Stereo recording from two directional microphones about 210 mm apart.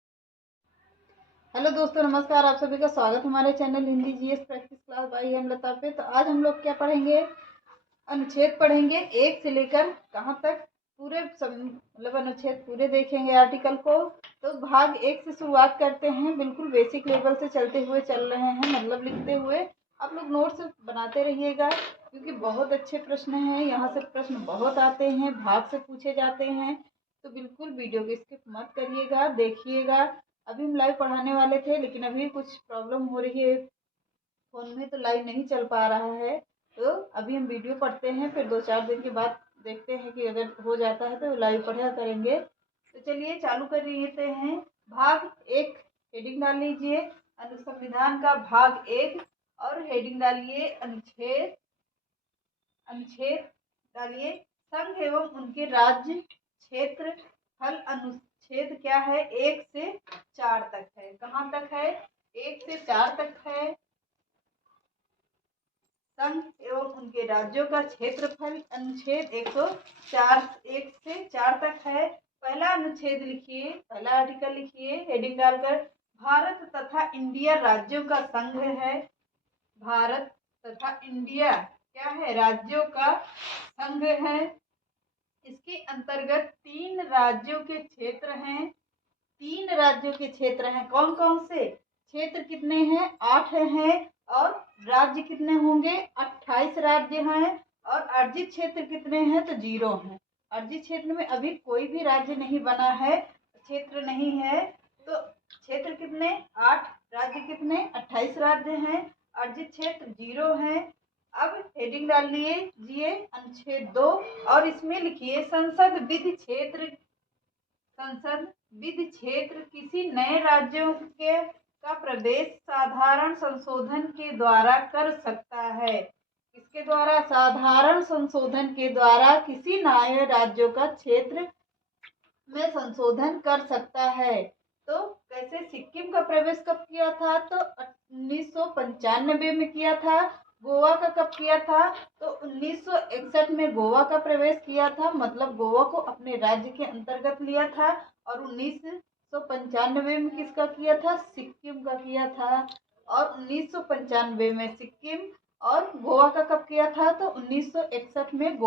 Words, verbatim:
Hello दोस्तों, नमस्कार। आप सभी का स्वागत हमारे channel Hindi GS practice class by M लता पे। तो आज हम लोग क्या पढ़ेंगे, अनुच्छेद पढ़ेंगे एक से लेकर कहाँ तक, पूरे मतलब अनुच्छेद पूरे देखेंगे आर्टिकल को। तो भाग एक से शुरुआत करते हैं, बिल्कुल बेसिक लेवल से चलते हुए चल रहे हैं, मतलब लिखते हुए। आप लोग नोट्स बनाते रहिएगा क्योंकि बहुत अच्छे प्रश्न हैं, यहाँ से प्रश्न बहुत आते हैं, भाग से पूछे जाते हैं। तो बिल्कुल वीडियो को स्किप मत करिएगा, देखिएगा। अभी हम लाइव पढ़ाने वाले थे लेकिन अभी कुछ प्रॉब्लम हो रही है फ़ोन में, तो लाइव नहीं चल पा रहा है। तो अभी हम वीडियो पढ़ते हैं, फिर दो चार दिन के बाद देखते हैं कि अगर हो जाता है तो लाइव पढ़ा करेंगे। तो चलिए चालू कर लेते हैं। भाग एक, हेडिंग डाल लीजिए अनुसंविधान का भाग एक, और हेडिंग डालिए अनुच्छेद अनुच्छेद डालिए संघ एवं उनके राज्य क्षेत्र फल। अनुच्छेद क्या है, एक से चार तक है। कहाँ तक है, एक से चार तक है। संघ एवं उनके राज्यों का क्षेत्रफल अनुच्छेद एक सौ चार एक से चार तक है। पहला अनुच्छेद लिखिए, पहला आर्टिकल लिखिए हेडिंग डालकर, भारत तथा इंडिया राज्यों का संघ है। भारत तथा इंडिया क्या है, राज्यों का संघ है। इसके अंतर्गत तीन राज्यों के क्षेत्र हैं। तीन राज्यों के क्षेत्र हैं, कौन कौन से? क्षेत्र कितने हैं, आठ हैं, और राज्य कितने होंगे, अट्ठाईस राज्य हैं। और अर्जित क्षेत्र कितने हैं, तो जीरो हैं। अर्जित क्षेत्र में अभी कोई भी राज्य नहीं बना है, क्षेत्र नहीं है। तो क्षेत्र कितने, आठ, राज्य कितने, अट्ठाईस राज्य हैं, अर्जित क्षेत्र जीरो है। अब हेडिंग डाल लीजिए अनुच्छेद दो, और इसमें लिखिए संसद विधि क्षेत्र। संसद विधि क्षेत्र किसी नए राज्यों के का प्रदेश साधारण संशोधन के द्वारा कर सकता है। इसके द्वारा, साधारण संशोधन के द्वारा किसी नए राज्यों का क्षेत्र में संशोधन कर सकता है। तो कैसे सिक्किम का प्रवेश कब किया था, तो उन्नीस सौ पंचानबे में किया था। गोवा का कब किया था, तो उन्नीस सौ इकसठ में गोवा का प्रवेश किया था, मतलब गोवा को अपने राज्य के अंतर्गत लिया था। और उन्नीस सौ पंचानबे में किसका किया था, सिक्किम का किया था। और उन्नीस सौ पंचानबे में सिक्किम, और गोवा का कब किया था, तो उन्नीस सौ इकसठ में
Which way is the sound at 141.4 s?
15° right (ahead or behind).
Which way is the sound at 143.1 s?
15° right (ahead or behind).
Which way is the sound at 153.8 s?
20° right (ahead or behind).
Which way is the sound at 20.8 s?
20° right (ahead or behind).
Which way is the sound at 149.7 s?
15° right (ahead or behind).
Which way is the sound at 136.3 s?
15° right (ahead or behind).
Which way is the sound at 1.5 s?
15° right (ahead or behind).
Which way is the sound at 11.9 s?
15° right (ahead or behind).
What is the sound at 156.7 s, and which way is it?
A woman's voice, 20° right (ahead or behind).